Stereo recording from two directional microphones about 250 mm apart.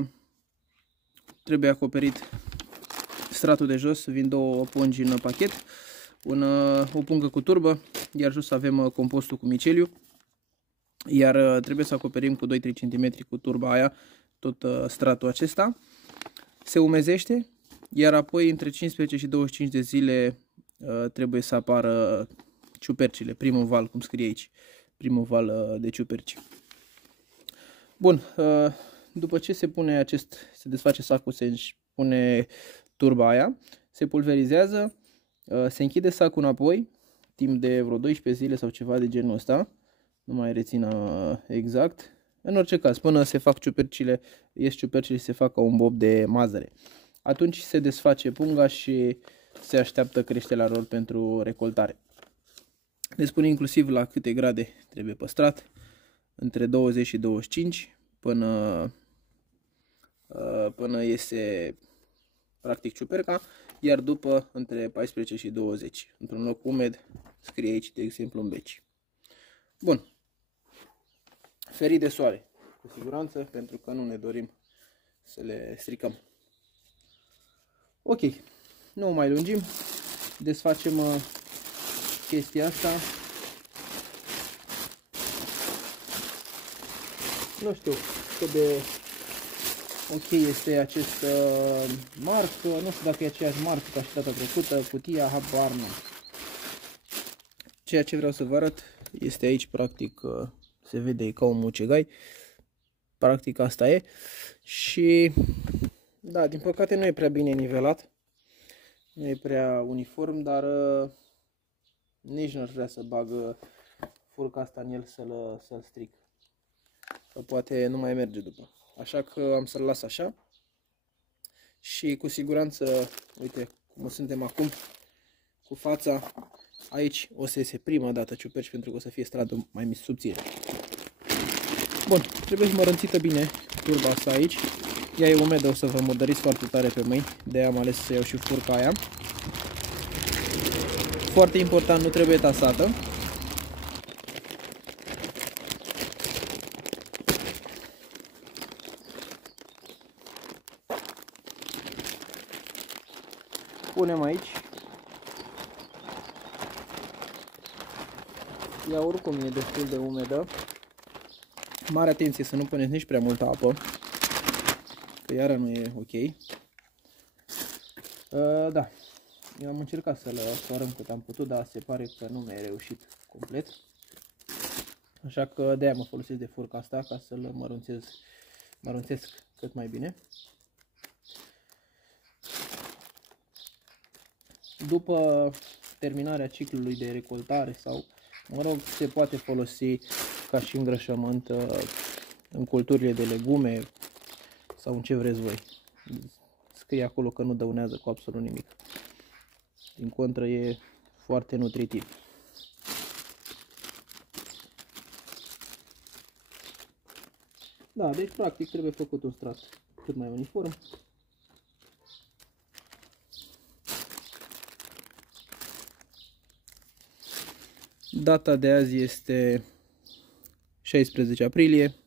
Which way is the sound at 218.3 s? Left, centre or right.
Right.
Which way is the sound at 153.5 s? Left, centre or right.
Centre.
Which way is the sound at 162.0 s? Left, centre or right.
Right.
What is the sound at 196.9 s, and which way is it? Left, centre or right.
Speech, right.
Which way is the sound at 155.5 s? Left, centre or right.
Centre.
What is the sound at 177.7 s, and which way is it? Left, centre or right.
Speech, right.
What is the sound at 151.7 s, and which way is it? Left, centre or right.
Crumpling, right.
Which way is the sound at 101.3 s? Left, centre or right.
Right.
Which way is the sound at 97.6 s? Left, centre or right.
Right.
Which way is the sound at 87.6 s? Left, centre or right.
Centre.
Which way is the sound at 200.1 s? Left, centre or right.
Right.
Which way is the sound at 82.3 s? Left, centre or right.
Right.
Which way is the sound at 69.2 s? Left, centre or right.
Right.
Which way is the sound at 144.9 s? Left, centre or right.
Right.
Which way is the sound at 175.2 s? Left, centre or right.
Right.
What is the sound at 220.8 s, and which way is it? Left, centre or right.
Speech, right.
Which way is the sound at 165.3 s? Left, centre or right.
Right.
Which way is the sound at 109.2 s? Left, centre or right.
Right.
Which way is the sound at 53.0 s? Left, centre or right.
Right.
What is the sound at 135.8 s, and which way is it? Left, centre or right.
Speech, right.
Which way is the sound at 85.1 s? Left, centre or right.
Centre.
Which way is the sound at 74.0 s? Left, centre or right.
Right.